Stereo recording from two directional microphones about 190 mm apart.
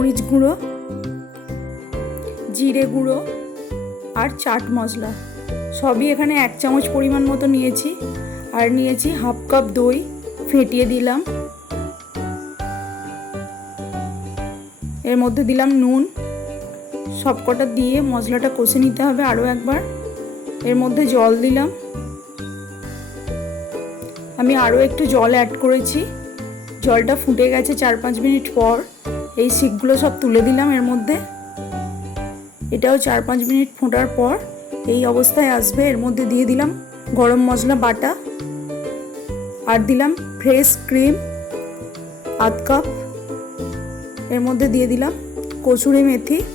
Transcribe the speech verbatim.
মরিচ গুঁড়ো, জিরে গুঁড়ো আর চাট মশলা সবই এখানে এক চামচ পরিমাণ মতো নিয়েছি। আর নিয়েছি হাফ কাপ দই, ফেটিয়ে দিলাম। এর মধ্যে দিলাম নুন। সবকটা দিয়ে মশলাটা কষে নিতে হবে আরও একবার। এর মধ্যে জল দিলাম। আমি আরও একটু জল অ্যাড করেছি। জলটা ফুটে গেছে চার পাঁচ মিনিট পর এই শিকগুলো সব তুলে দিলাম এর মধ্যে। এটাও চার পাঁচ মিনিট ফোটার পর এই অবস্থায় আসবে। এর মধ্যে দিয়ে দিলাম গরম মশলা বাটা আর দিলাম ফ্রেশ ক্রিম আধ কাপ। এর মধ্যে দিয়ে দিলাম কসুরি মেথি।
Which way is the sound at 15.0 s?
15° left (ahead or behind).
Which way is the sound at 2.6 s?
15° left (ahead or behind).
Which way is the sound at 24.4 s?
15° left (ahead or behind).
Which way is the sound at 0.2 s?
20° left (ahead or behind).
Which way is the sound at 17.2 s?
15° left (ahead or behind).